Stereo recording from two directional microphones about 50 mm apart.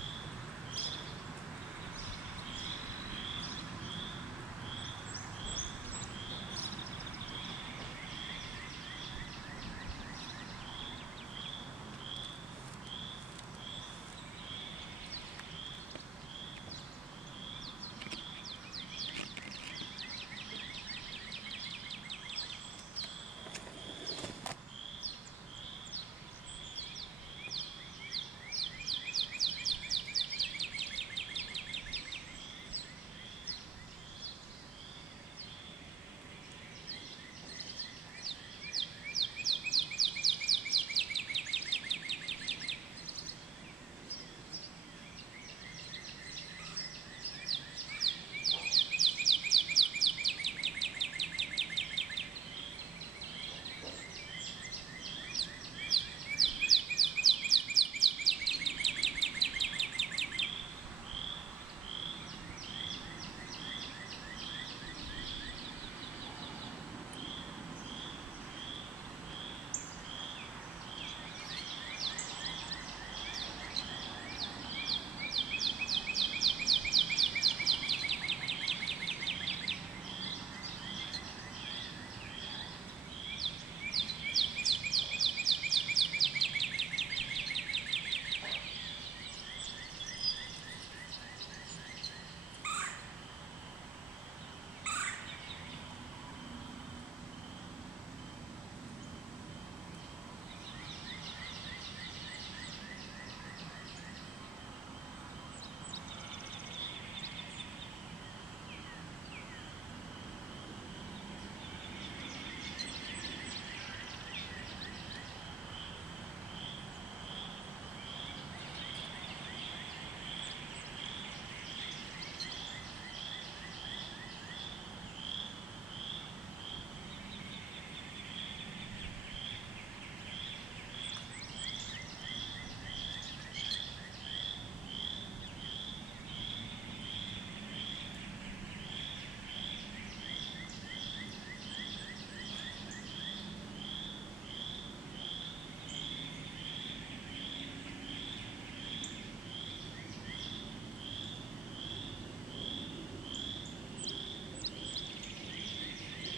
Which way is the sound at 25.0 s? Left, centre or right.
Left.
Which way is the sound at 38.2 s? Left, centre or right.
Centre.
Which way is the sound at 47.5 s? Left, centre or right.
Centre.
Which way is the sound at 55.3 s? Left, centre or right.
Centre.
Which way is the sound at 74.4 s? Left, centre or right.
Centre.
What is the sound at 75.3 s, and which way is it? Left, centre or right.
Bird, centre.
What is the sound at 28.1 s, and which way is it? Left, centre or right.
Bird vocalization, centre.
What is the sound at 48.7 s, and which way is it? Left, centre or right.
Chirp, centre.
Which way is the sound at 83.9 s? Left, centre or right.
Centre.